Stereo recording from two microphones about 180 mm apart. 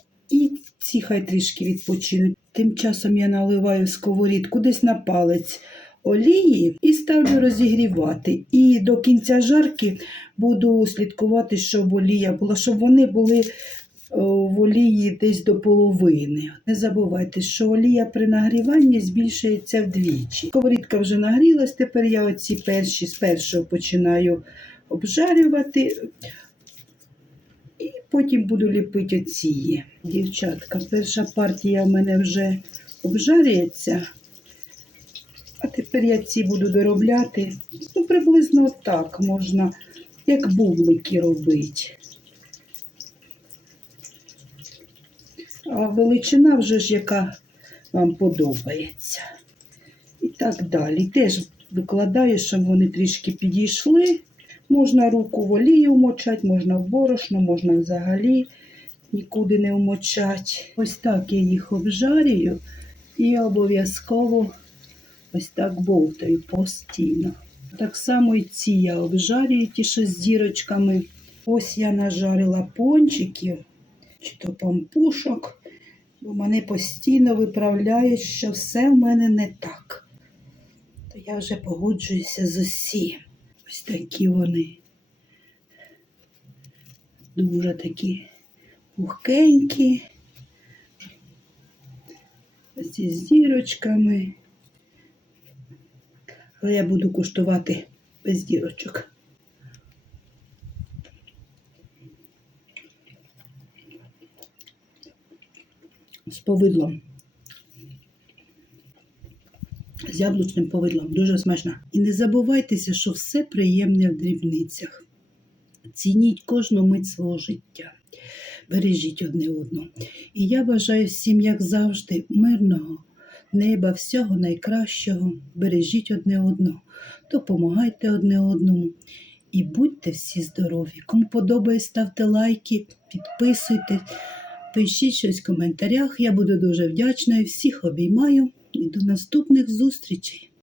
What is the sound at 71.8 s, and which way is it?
Speech, 15° right (ahead or behind).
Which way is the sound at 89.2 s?
15° right (ahead or behind).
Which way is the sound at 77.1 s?
20° right (ahead or behind).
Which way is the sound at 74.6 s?
15° right (ahead or behind).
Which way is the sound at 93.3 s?
15° right (ahead or behind).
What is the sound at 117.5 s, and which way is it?
Speech, centre (ahead or behind).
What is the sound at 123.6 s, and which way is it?
Speech, 15° right (ahead or behind).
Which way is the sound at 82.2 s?
15° right (ahead or behind).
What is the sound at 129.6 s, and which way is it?
Speech, 10° right (ahead or behind).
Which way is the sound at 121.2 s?
15° right (ahead or behind).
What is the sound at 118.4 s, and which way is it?
Speech, 15° right (ahead or behind).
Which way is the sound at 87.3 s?
20° right (ahead or behind).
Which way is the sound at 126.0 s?
15° right (ahead or behind).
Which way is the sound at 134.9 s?
15° right (ahead or behind).